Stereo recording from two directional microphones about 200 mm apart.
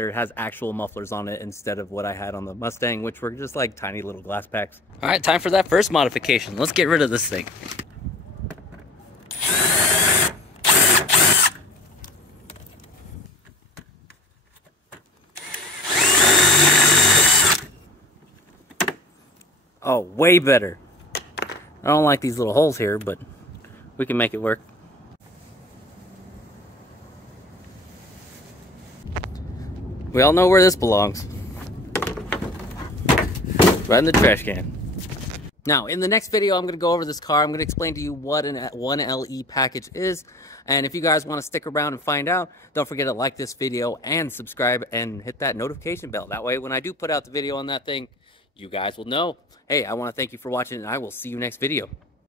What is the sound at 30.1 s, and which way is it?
Speech, 15° left (ahead or behind).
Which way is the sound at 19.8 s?
15° left (ahead or behind).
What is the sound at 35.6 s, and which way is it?
Speech, 15° left (ahead or behind).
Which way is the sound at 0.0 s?
10° left (ahead or behind).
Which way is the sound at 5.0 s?
5° right (ahead or behind).